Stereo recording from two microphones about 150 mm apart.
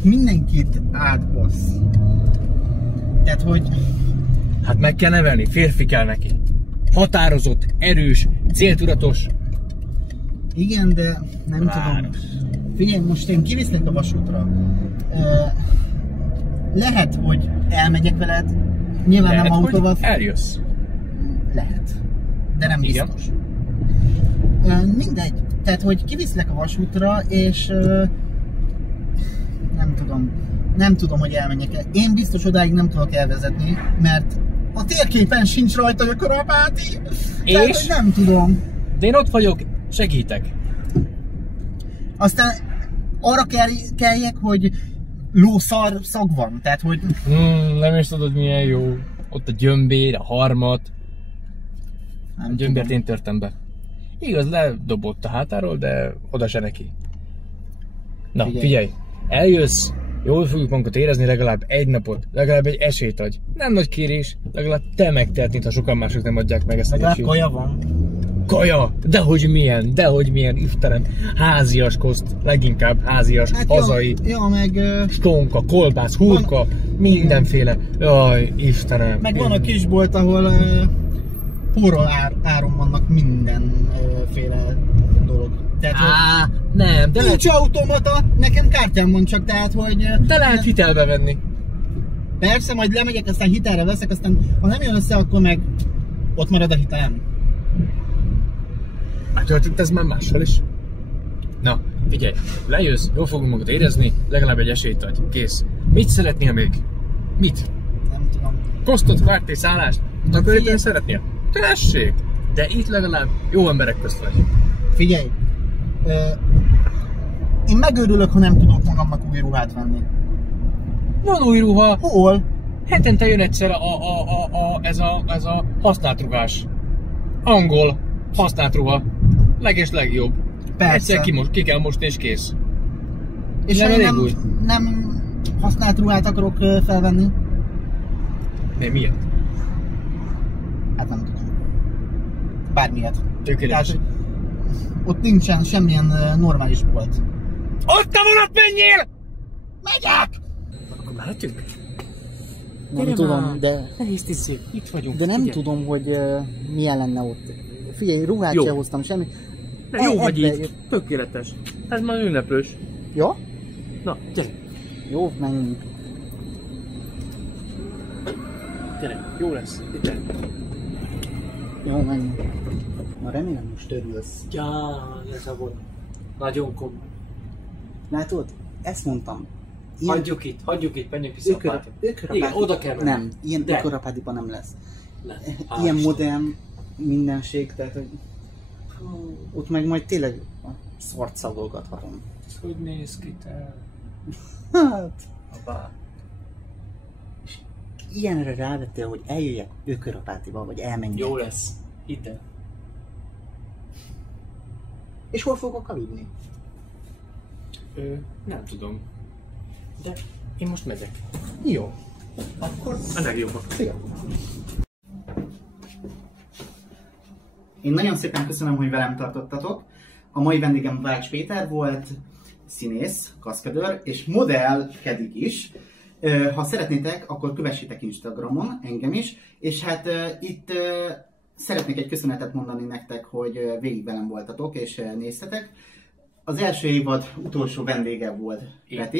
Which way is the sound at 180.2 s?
25° left (ahead or behind).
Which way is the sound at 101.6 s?
30° right (ahead or behind).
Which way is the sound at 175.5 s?
25° left (ahead or behind).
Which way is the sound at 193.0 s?
Centre (ahead or behind).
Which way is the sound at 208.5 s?
45° left (ahead or behind).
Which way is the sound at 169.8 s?
25° left (ahead or behind).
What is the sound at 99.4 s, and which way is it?
Speech, 25° right (ahead or behind).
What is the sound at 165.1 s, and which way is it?
Speech, 5° right (ahead or behind).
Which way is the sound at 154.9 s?
45° left (ahead or behind).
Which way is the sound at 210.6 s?
30° left (ahead or behind).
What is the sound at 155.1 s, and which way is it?
Speech, 35° right (ahead or behind).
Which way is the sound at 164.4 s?
30° left (ahead or behind).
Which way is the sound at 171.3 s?
40° left (ahead or behind).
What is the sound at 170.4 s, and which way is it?
Train, 45° left (ahead or behind).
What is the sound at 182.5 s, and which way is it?
Speech, 30° left (ahead or behind).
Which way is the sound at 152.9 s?
30° right (ahead or behind).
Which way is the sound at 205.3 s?
5° right (ahead or behind).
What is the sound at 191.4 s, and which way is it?
Music, 20° right (ahead or behind).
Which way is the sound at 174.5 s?
40° left (ahead or behind).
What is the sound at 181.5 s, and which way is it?
Speech, 15° right (ahead or behind).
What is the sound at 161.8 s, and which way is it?
A man's voice, 10° left (ahead or behind).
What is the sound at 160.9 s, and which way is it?
Speech, 20° left (ahead or behind).